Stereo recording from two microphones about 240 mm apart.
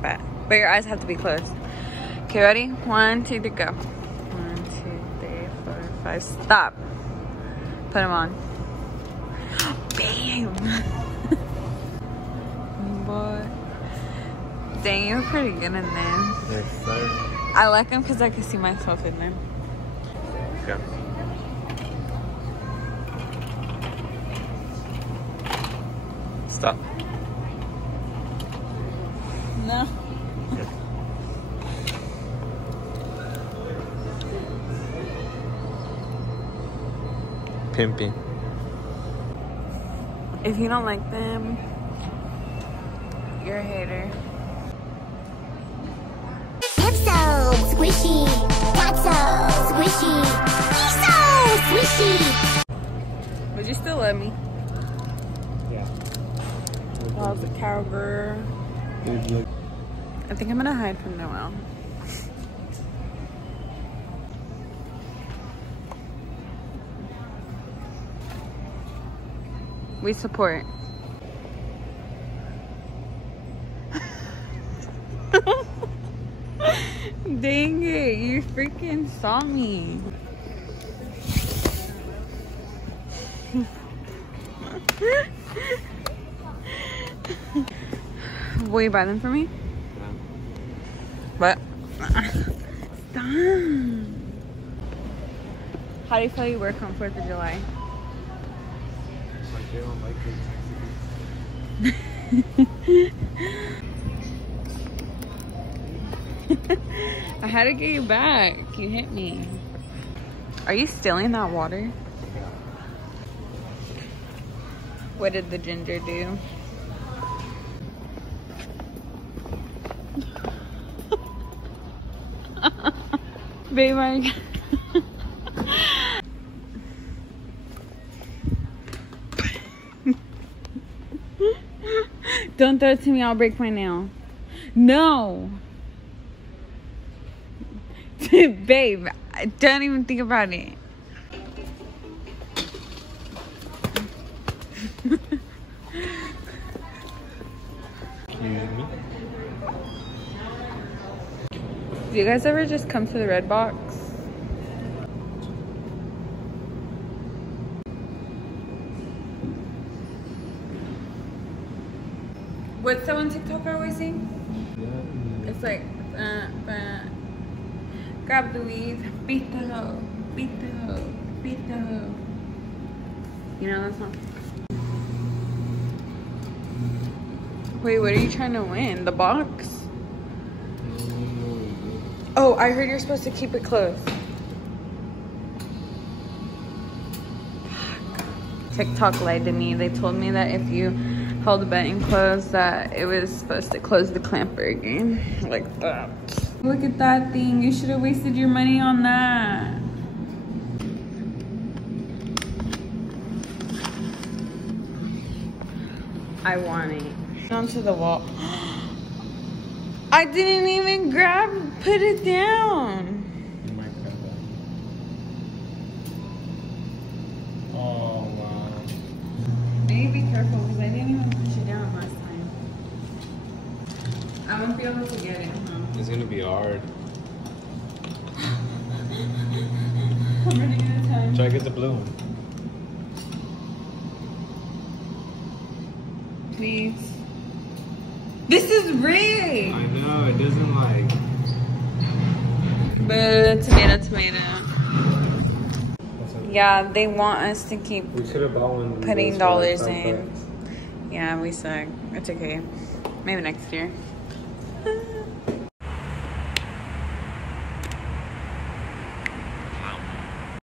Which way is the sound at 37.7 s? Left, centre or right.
Centre.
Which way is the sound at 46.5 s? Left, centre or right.
Centre.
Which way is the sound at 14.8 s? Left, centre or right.
Centre.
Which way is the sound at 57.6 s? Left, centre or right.
Centre.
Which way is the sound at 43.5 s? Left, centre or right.
Centre.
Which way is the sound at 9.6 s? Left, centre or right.
Centre.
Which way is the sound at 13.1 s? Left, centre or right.
Centre.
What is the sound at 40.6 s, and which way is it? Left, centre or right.
A woman's voice, centre.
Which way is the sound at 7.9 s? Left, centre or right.
Centre.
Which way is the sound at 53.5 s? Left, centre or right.
Centre.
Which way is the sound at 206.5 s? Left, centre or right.
Centre.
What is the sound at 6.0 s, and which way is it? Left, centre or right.
Speech, centre.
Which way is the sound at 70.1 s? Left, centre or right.
Centre.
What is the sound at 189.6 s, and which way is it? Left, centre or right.
Speech, centre.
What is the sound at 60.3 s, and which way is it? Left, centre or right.
Speech, centre.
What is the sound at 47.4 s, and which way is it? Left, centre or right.
Music, centre.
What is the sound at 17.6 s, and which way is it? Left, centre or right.
A woman's voice, centre.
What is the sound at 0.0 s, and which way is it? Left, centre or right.
Speech, centre.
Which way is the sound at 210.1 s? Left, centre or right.
Centre.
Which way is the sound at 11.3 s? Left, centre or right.
Centre.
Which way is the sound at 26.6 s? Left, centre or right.
Centre.